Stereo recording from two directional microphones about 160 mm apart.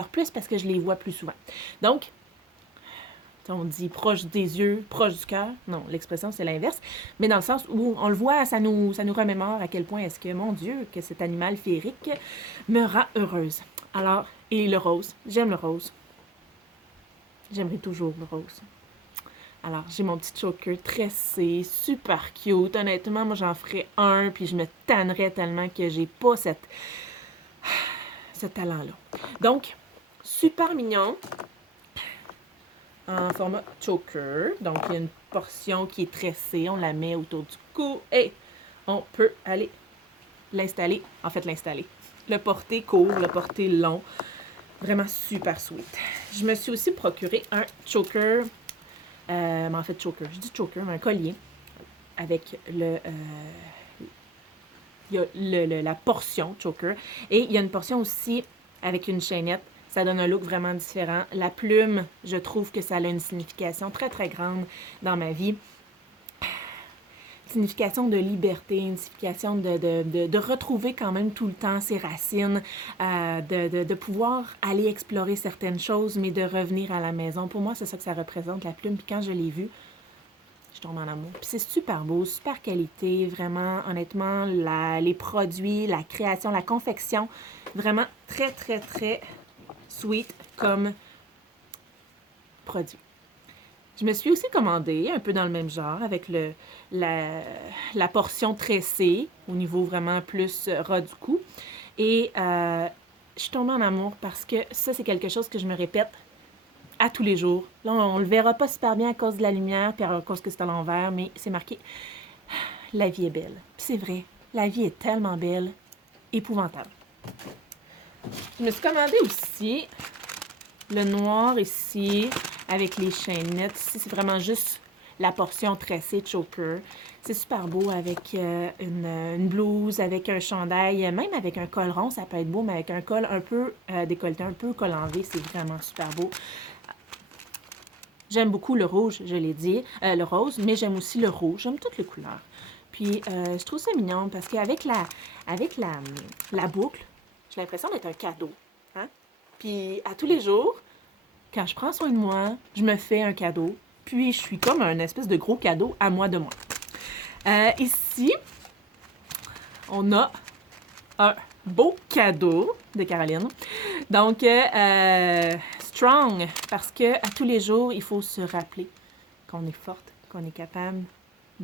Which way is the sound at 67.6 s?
20° right (ahead or behind).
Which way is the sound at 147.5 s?
25° right (ahead or behind).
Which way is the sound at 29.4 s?
25° right (ahead or behind).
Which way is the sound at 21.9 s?
30° right (ahead or behind).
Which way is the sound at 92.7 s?
25° right (ahead or behind).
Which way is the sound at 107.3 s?
25° right (ahead or behind).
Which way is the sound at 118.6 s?
25° right (ahead or behind).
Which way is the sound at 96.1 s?
25° right (ahead or behind).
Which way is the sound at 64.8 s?
20° right (ahead or behind).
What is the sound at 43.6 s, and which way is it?
Speech, 20° right (ahead or behind).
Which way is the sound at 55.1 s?
30° right (ahead or behind).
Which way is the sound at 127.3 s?
30° right (ahead or behind).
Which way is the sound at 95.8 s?
35° right (ahead or behind).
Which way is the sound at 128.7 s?
25° right (ahead or behind).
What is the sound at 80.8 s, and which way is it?
A woman's voice, 30° right (ahead or behind).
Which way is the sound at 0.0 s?
25° right (ahead or behind).